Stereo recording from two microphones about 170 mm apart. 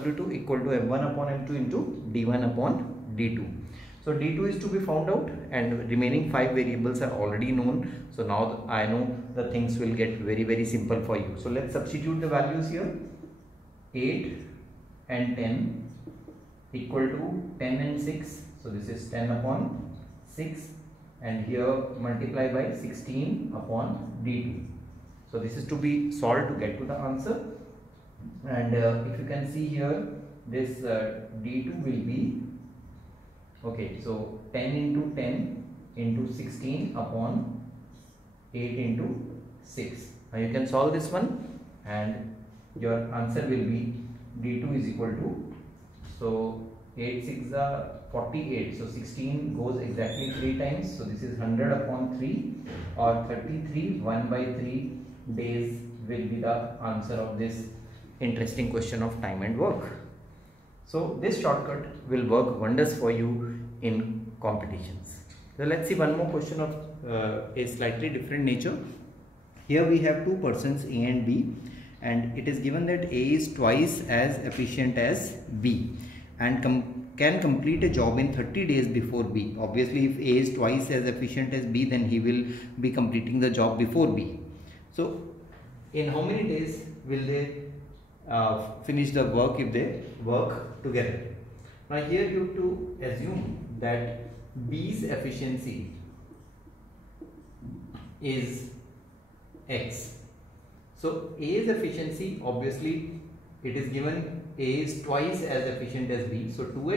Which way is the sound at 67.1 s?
50° left (ahead or behind).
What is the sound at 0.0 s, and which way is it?
Speech, centre (ahead or behind).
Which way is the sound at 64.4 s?
10° left (ahead or behind).